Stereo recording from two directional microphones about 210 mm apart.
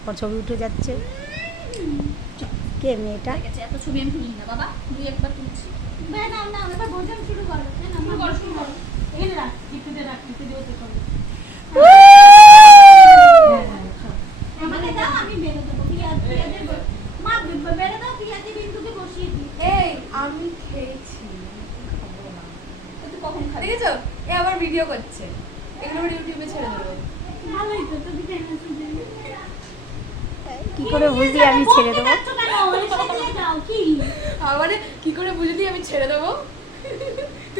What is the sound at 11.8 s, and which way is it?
Police car, 5° right (ahead or behind).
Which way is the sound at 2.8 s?
5° right (ahead or behind).